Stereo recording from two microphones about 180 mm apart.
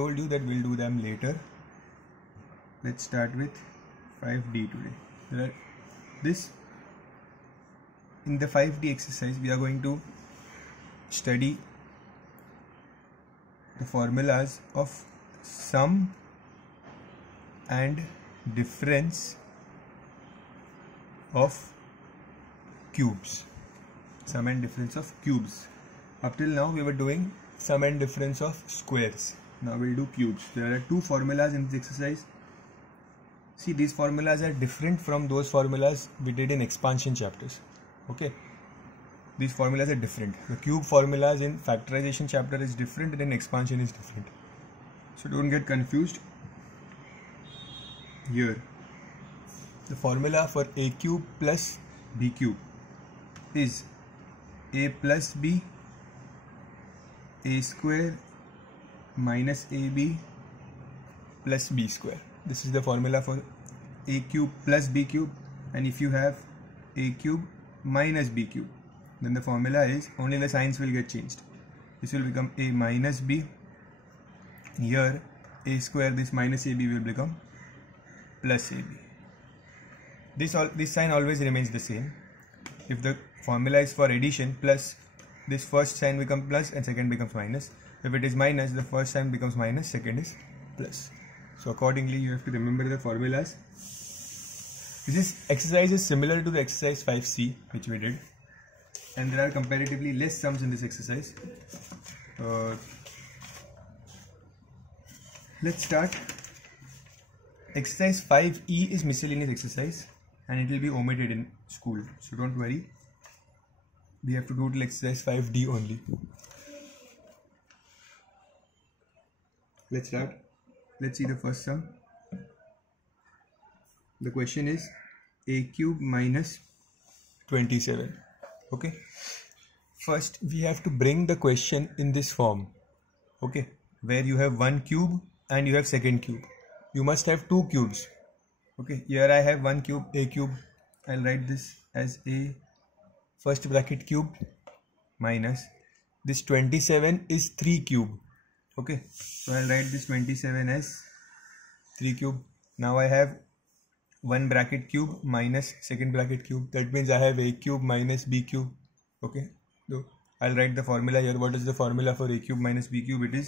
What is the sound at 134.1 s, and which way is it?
Speech, 50° left (ahead or behind).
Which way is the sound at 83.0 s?
50° left (ahead or behind).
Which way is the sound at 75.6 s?
55° left (ahead or behind).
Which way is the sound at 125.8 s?
65° left (ahead or behind).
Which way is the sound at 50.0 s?
45° left (ahead or behind).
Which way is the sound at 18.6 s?
50° left (ahead or behind).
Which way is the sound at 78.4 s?
55° left (ahead or behind).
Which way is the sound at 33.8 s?
60° left (ahead or behind).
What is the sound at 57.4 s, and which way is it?
Speech, 65° left (ahead or behind).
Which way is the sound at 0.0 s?
35° left (ahead or behind).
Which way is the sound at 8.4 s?
55° left (ahead or behind).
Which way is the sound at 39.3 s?
50° left (ahead or behind).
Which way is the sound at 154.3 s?
55° left (ahead or behind).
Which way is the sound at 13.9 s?
60° left (ahead or behind).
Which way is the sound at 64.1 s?
65° left (ahead or behind).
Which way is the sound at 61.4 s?
50° left (ahead or behind).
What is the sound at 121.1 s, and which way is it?
Speech, 55° left (ahead or behind).